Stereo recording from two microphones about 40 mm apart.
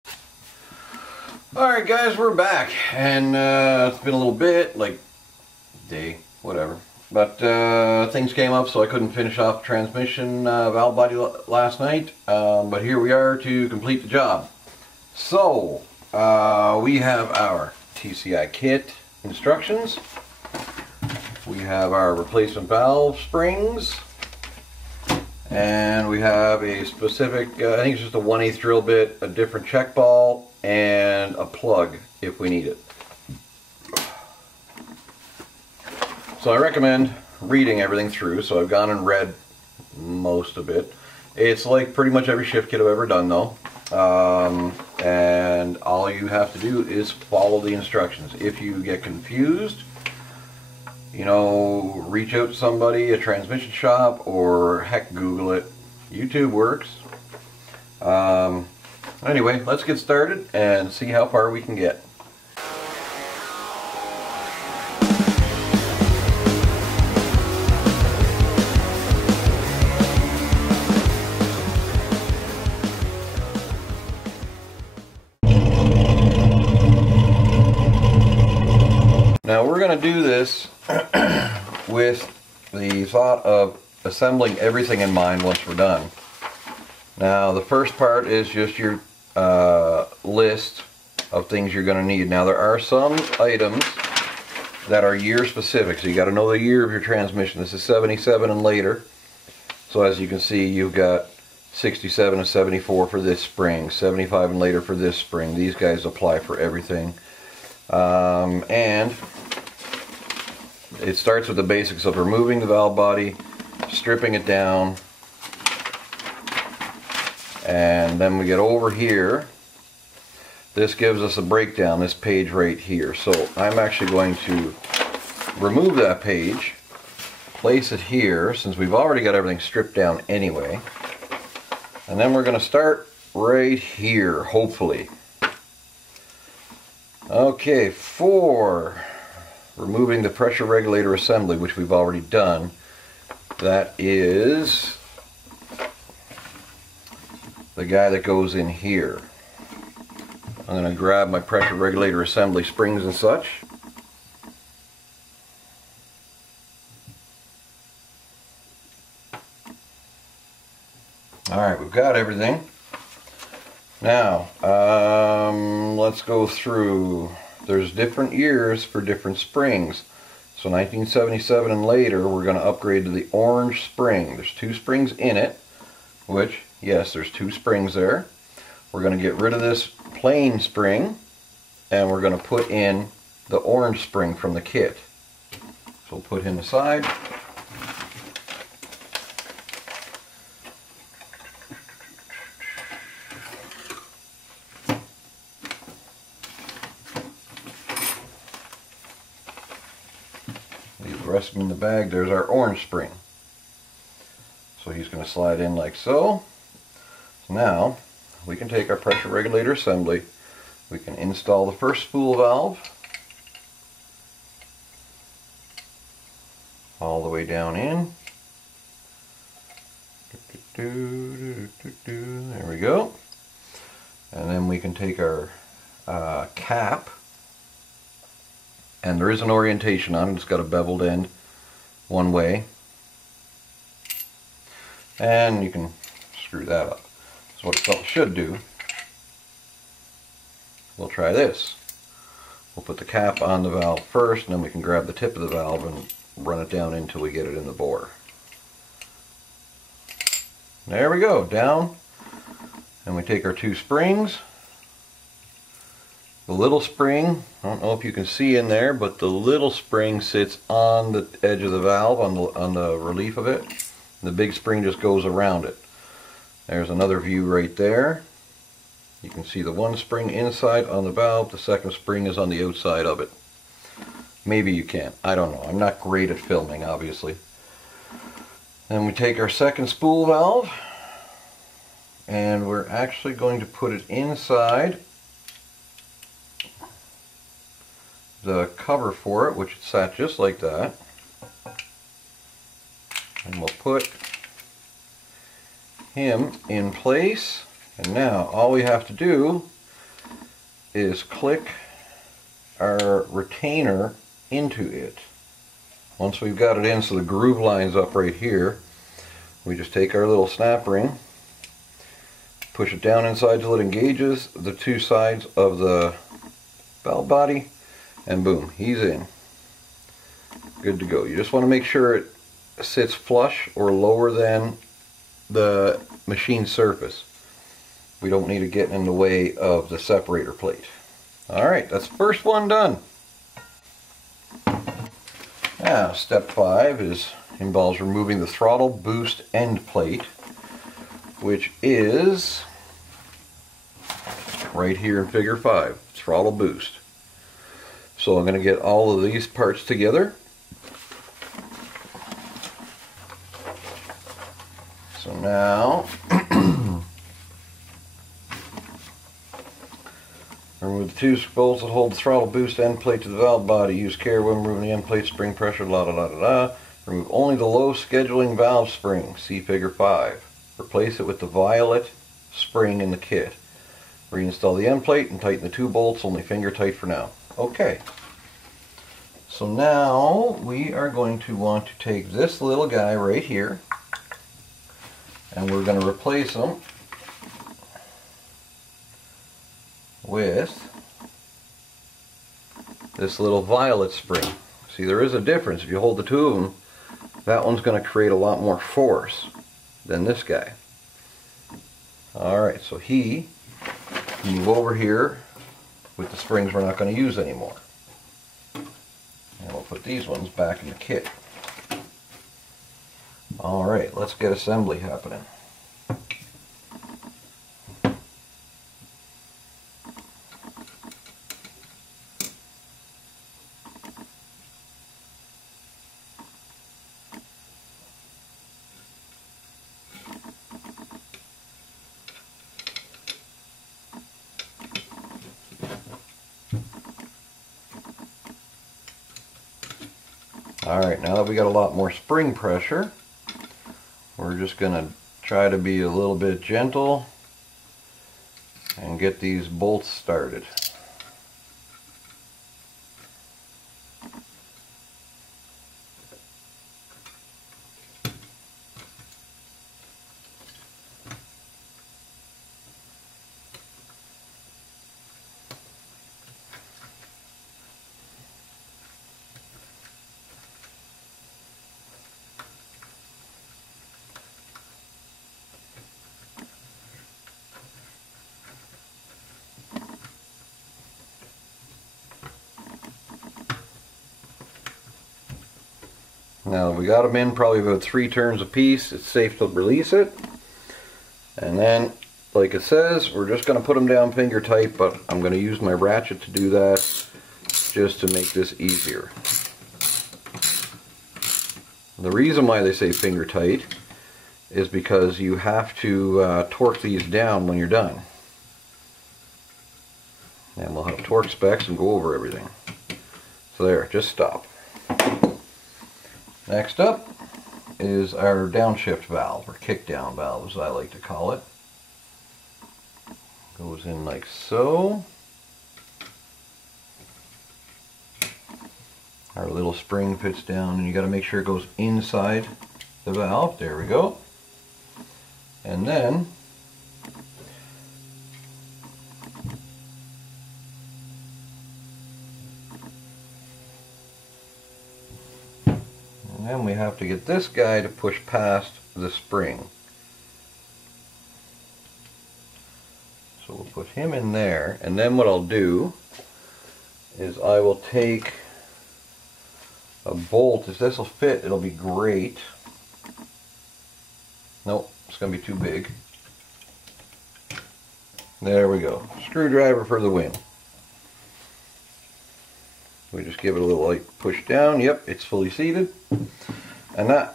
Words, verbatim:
Alright guys, we're back, and uh, it's been a little bit, like day, whatever, but uh, things came up so I couldn't finish off the transmission uh, valve body last night, um, but here we are to complete the job. So, uh, we have our T C I kit instructions, we have our replacement valve springs, and we have a specific, uh, I think it's just a one eighth drill bit, a different check ball, and a plug if we need it. So I recommend reading everything through, so I've gone and read most of it. It's like pretty much every shift kit I've ever done though, um, and all you have to do is follow the instructions. If you get confused, you know, reach out to somebody, a transmission shop, or heck, Google it. YouTube works. Um, Anyway, let's get started and see how far we can get. Now we're going to do this with the thought of assembling everything in mind once we're done. Now the first part is just your uh, list of things you're going to need. Now there are some items that are year specific, so you got to know the year of your transmission. This is seventy-seven and later, so as you can see you've got sixty-seven and seventy-four for this spring, seventy-five and later for this spring. These guys apply for everything, um, and it starts with the basics of removing the valve body, stripping it down. And then we get over here, this gives us a breakdown, this page right here. So I'm actually going to remove that page, place it here, since we've already got everything stripped down anyway. And then we're going to start right here, hopefully. Okay, for removing the pressure regulator assembly, which we've already done, that is the guy that goes in here. I'm going to grab my pressure regulator assembly springs and such. Alright, we've got everything. Now, um, let's go through. There's different years for different springs. So nineteen seventy-seven and later, we're going to upgrade to the orange spring. There's two springs in it, which, yes, there's two springs there. We're going to get rid of this plain spring, and we're going to put in the orange spring from the kit. So we'll put him aside. Leave the rest of them in the bag. There's our orange spring. So he's going to slide in like so. Now we can take our pressure regulator assembly, we can install the first spool valve all the way down in. There we go. And then we can take our uh, cap, and there is an orientation on it, it's got a beveled end one way, and you can screw that up. So what it should do, we'll try this. We'll put the cap on the valve first, and then we can grab the tip of the valve and run it down until we get it in the bore. There we go, down. And we take our two springs. The little spring, I don't know if you can see in there, but the little spring sits on the edge of the valve, on the, on the relief of it. The big spring just goes around it. There's another view right there. You can see the one spring inside on the valve, the second spring is on the outside of it. Maybe you can't, I don't know. I'm not great at filming, obviously. Then we take our second spool valve, and we're actually going to put it inside the cover for it, which it sat just like that. And we'll put him in place. And now all we have to do is click our retainer into it. Once we've got it in so the groove lines up right here, we just take our little snap ring, push it down inside till it engages the two sides of the valve body, and boom, he's in. Good to go. You just want to make sure it sits flush or lower than the machine surface. We don't need it getting in the way of the separator plate. Alright, that's the first one done. Now, step five is involves removing the throttle boost end plate, which is right here in figure five, throttle boost. So I'm going to get all of these parts together. So now remove the two bolts that hold the throttle boost end plate to the valve body. Use care when removing the end plate, spring pressure, la da da da da. Remove only the low scheduling valve spring, see figure five. Replace it with the violet spring in the kit. Reinstall the end plate and tighten the two bolts, only finger tight for now. Okay. So now we are going to want to take this little guy right here, and we're going to replace him with this little violet spring. See, there is a difference. If you hold the two of them, that one's going to create a lot more force than this guy. Alright, so he move over here with the springs we're not going to use anymore. And we'll put these ones back in the kit. Alright, let's get assembly happening. Alright, now that we got a lot more spring pressure, we're just going to try to be a little bit gentle and get these bolts started. Now we got them in probably about three turns a piece. It's safe to release it. And then, like it says, we're just going to put them down finger tight, but I'm going to use my ratchet to do that just to make this easier. The reason why they say finger tight is because you have to uh, torque these down when you're done. And we'll have torque specs and go over everything. So there, just stop. Next up is our downshift valve, or kick down valve as I like to call it. Goes in like so. Our little spring fits down, and you got to make sure it goes inside the valve. There we go. And then And then we have to get this guy to push past the spring. So we'll put him in there, and then what I'll do is I will take a bolt. If this will fit, it'll be great. Nope, it's going to be too big. There we go. Screwdriver for the win. We just give it a little light push down. Yep, it's fully seated. And that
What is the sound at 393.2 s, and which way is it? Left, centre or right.
Speech, centre.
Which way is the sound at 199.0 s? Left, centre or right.
Centre.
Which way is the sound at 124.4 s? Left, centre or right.
Centre.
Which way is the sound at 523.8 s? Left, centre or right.
Centre.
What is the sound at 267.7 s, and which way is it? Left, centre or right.
Speech, centre.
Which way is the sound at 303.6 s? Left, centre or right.
Centre.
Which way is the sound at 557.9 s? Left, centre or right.
Right.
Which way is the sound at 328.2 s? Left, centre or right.
Centre.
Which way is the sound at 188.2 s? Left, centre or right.
Centre.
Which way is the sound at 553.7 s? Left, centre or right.
Centre.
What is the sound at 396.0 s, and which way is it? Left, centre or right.
Speech, right.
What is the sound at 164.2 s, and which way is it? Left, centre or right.
Speech, centre.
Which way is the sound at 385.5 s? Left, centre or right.
Centre.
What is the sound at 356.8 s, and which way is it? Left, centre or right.
Throat clearing, centre.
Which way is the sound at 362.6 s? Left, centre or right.
Right.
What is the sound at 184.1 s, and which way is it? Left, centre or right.
Speech, centre.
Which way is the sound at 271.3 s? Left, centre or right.
Centre.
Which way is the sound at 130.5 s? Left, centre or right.
Centre.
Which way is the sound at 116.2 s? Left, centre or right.
Centre.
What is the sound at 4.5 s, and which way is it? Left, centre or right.
Speech, centre.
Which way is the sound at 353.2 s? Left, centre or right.
Centre.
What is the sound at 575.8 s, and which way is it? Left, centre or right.
Speech, centre.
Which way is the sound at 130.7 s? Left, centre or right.
Centre.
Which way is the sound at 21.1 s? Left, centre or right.
Left.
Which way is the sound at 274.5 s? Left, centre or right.
Right.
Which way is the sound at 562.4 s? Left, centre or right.
Centre.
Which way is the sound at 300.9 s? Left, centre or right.
Centre.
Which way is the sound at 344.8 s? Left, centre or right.
Centre.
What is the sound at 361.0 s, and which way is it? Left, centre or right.
Speech, right.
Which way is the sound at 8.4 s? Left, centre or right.
Centre.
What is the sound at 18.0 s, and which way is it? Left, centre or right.
Speech, centre.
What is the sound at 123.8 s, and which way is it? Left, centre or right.
Speech, right.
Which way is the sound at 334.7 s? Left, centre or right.
Right.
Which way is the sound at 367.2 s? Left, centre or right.
Right.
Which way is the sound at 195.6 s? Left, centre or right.
Centre.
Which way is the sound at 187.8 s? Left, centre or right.
Centre.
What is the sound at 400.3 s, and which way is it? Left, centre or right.
Speech, right.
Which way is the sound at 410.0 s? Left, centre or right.
Centre.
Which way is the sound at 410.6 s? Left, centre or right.
Centre.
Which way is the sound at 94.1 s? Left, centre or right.
Centre.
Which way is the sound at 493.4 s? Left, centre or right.
Right.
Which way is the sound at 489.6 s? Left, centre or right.
Right.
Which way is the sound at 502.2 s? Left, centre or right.
Right.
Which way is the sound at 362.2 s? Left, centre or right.
Centre.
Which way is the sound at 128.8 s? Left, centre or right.
Centre.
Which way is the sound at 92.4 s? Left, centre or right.
Centre.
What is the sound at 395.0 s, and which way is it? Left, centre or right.
Speech, centre.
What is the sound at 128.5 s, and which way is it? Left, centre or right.
Speech, centre.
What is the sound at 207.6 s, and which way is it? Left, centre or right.
Speech, centre.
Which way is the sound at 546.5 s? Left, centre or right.
Left.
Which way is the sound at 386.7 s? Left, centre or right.
Centre.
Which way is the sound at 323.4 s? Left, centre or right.
Centre.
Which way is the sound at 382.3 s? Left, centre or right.
Centre.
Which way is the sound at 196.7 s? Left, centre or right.
Centre.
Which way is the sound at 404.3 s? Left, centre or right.
Centre.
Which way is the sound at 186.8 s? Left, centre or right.
Centre.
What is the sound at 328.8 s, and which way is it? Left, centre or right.
Speech, centre.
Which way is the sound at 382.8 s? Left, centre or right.
Centre.